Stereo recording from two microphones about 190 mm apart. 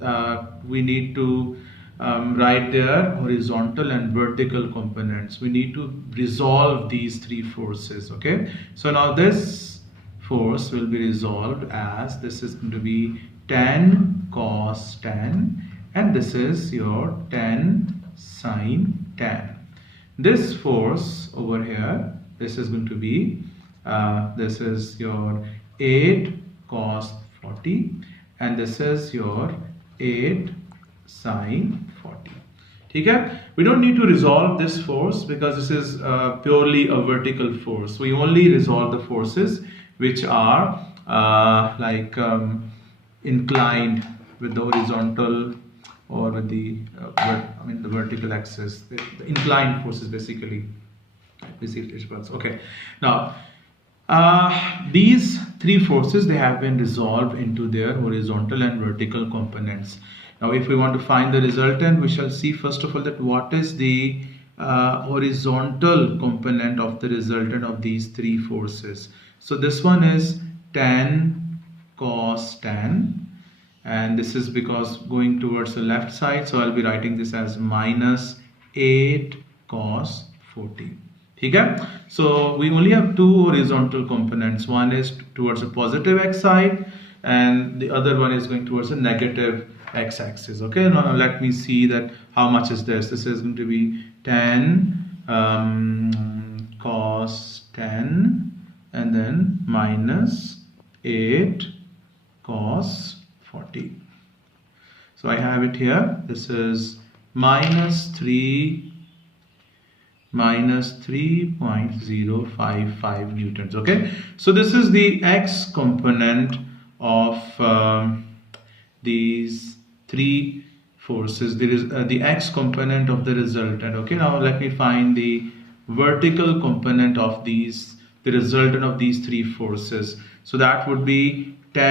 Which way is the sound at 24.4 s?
70° right (ahead or behind).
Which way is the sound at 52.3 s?
70° right (ahead or behind).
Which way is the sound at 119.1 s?
60° right (ahead or behind).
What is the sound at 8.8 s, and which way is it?
Speech, 70° right (ahead or behind).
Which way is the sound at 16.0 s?
65° right (ahead or behind).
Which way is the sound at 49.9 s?
65° right (ahead or behind).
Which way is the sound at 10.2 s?
65° right (ahead or behind).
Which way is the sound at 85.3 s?
65° right (ahead or behind).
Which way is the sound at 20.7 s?
65° right (ahead or behind).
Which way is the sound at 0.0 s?
65° right (ahead or behind).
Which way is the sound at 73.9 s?
75° right (ahead or behind).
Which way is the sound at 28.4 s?
65° right (ahead or behind).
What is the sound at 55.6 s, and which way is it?
A man's voice, 75° right (ahead or behind).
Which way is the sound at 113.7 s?
65° right (ahead or behind).